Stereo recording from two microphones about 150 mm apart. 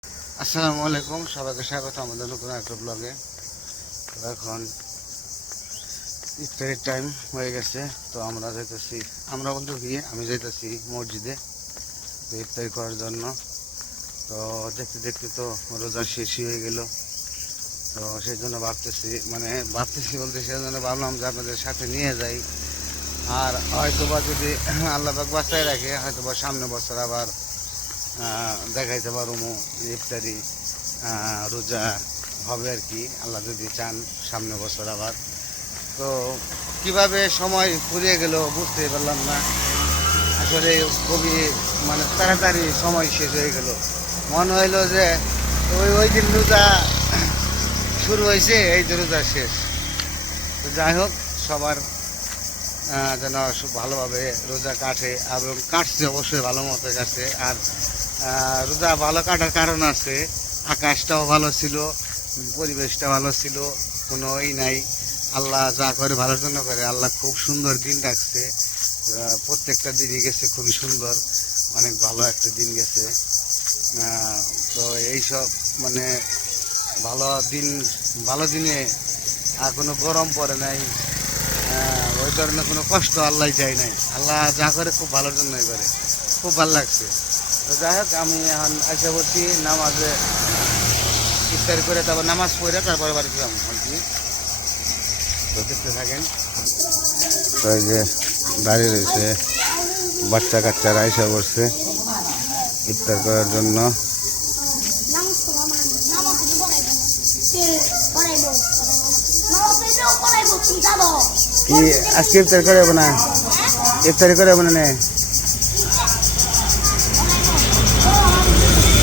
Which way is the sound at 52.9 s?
Centre (ahead or behind).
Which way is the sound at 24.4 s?
Centre (ahead or behind).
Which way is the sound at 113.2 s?
5° right (ahead or behind).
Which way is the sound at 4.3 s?
5° right (ahead or behind).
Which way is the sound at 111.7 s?
15° right (ahead or behind).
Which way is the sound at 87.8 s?
Centre (ahead or behind).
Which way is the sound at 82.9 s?
5° right (ahead or behind).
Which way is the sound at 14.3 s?
Centre (ahead or behind).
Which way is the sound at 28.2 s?
Centre (ahead or behind).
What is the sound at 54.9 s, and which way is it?
Speech, 5° right (ahead or behind).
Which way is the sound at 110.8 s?
Centre (ahead or behind).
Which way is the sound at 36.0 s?
5° left (ahead or behind).